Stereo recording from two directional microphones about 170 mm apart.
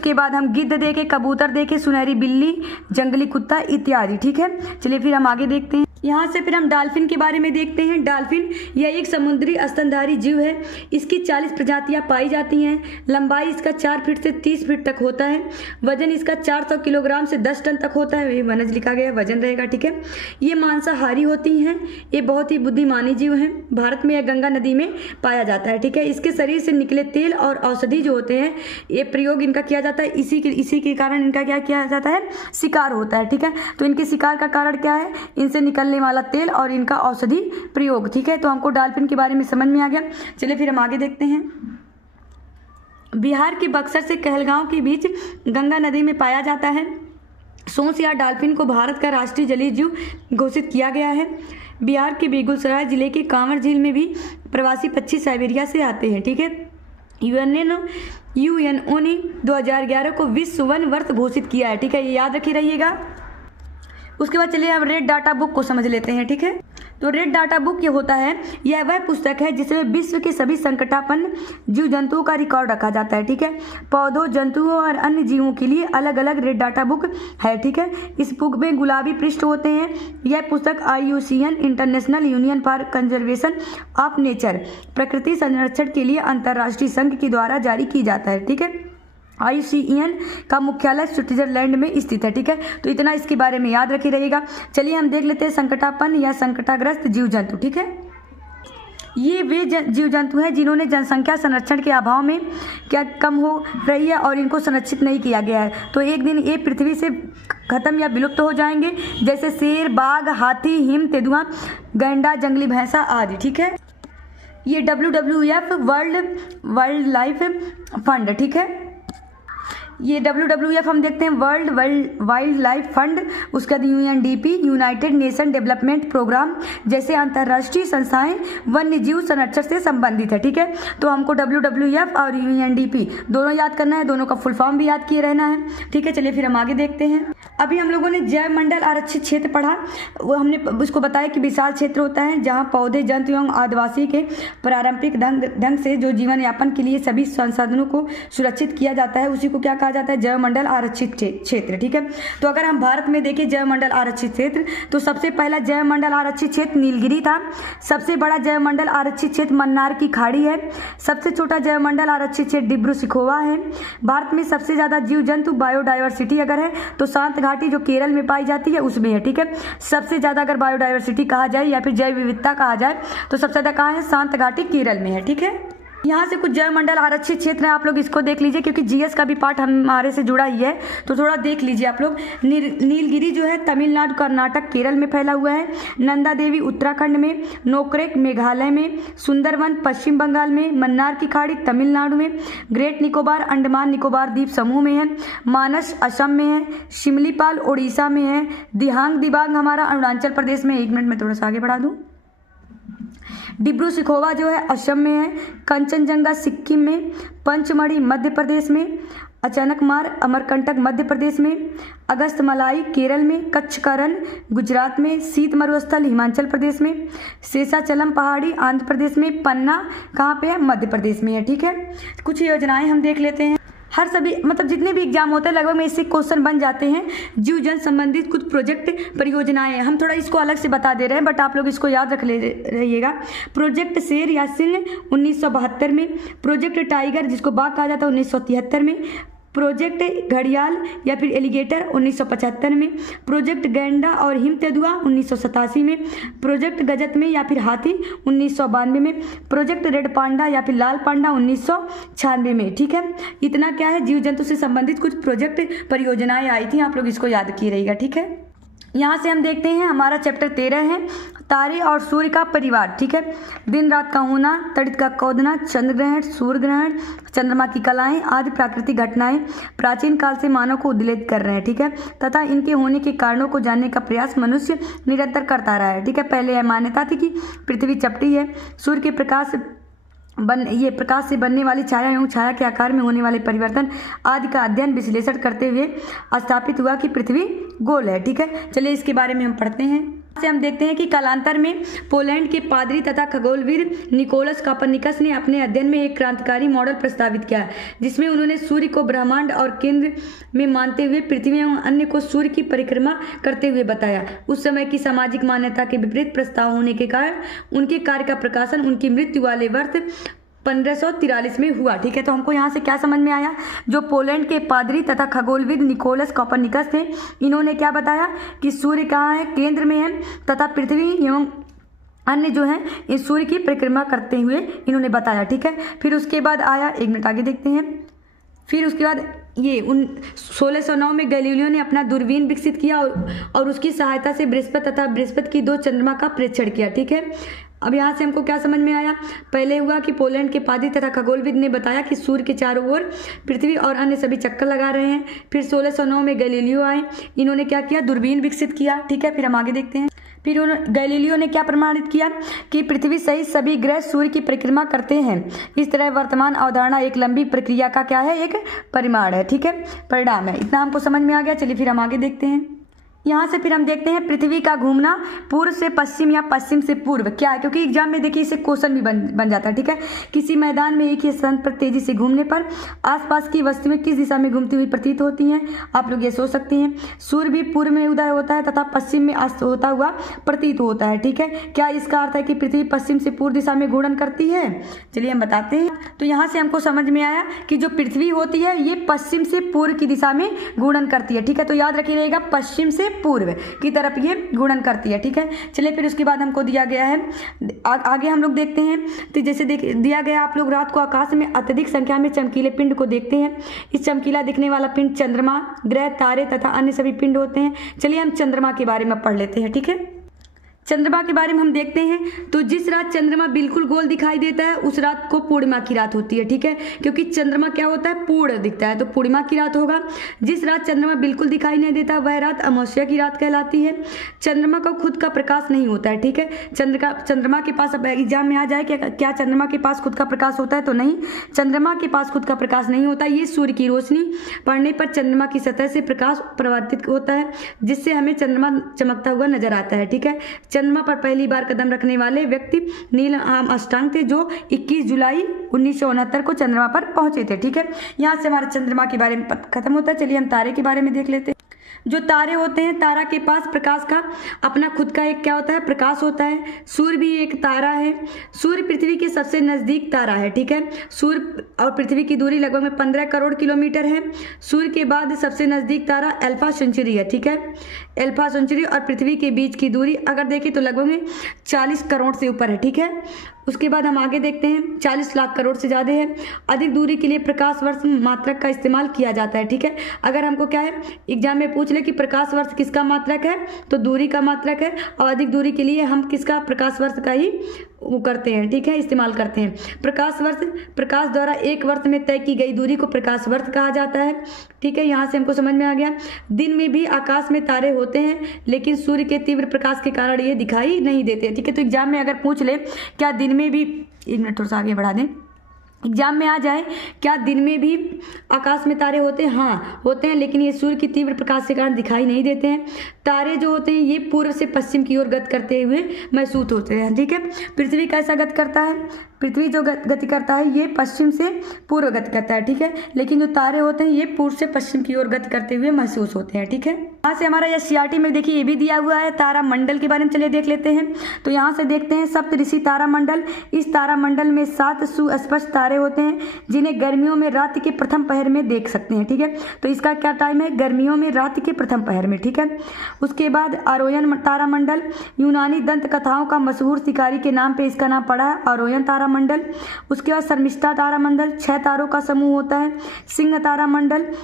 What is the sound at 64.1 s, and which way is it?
A woman's voice, 30° right (ahead or behind).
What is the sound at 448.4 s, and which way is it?
A woman's voice, 35° right (ahead or behind).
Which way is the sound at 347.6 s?
65° right (ahead or behind).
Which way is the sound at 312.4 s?
35° right (ahead or behind).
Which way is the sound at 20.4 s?
60° right (ahead or behind).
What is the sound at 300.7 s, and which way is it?
A woman's voice, 55° right (ahead or behind).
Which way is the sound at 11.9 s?
50° right (ahead or behind).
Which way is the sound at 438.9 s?
60° right (ahead or behind).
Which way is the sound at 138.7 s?
30° right (ahead or behind).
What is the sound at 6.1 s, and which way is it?
A woman's voice, 35° right (ahead or behind).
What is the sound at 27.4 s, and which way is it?
A woman's voice, 65° right (ahead or behind).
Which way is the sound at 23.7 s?
60° right (ahead or behind).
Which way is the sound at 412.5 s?
55° right (ahead or behind).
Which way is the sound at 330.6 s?
65° right (ahead or behind).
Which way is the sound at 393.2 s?
15° right (ahead or behind).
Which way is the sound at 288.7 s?
35° right (ahead or behind).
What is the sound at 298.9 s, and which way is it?
A woman's voice, 60° right (ahead or behind).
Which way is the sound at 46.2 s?
35° right (ahead or behind).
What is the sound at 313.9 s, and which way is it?
A woman's voice, 10° right (ahead or behind).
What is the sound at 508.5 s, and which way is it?
A woman's voice, 50° right (ahead or behind).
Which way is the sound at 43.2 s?
35° right (ahead or behind).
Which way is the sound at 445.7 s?
35° right (ahead or behind).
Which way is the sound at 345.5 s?
60° right (ahead or behind).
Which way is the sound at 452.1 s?
35° right (ahead or behind).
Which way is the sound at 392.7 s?
25° right (ahead or behind).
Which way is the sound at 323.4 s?
15° right (ahead or behind).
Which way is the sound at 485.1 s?
50° right (ahead or behind).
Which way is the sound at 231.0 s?
20° right (ahead or behind).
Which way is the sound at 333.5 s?
55° right (ahead or behind).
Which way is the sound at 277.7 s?
15° right (ahead or behind).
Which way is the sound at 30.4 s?
50° right (ahead or behind).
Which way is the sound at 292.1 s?
60° right (ahead or behind).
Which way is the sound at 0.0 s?
15° right (ahead or behind).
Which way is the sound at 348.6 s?
40° right (ahead or behind).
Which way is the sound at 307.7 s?
60° right (ahead or behind).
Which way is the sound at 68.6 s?
45° right (ahead or behind).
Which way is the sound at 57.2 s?
35° right (ahead or behind).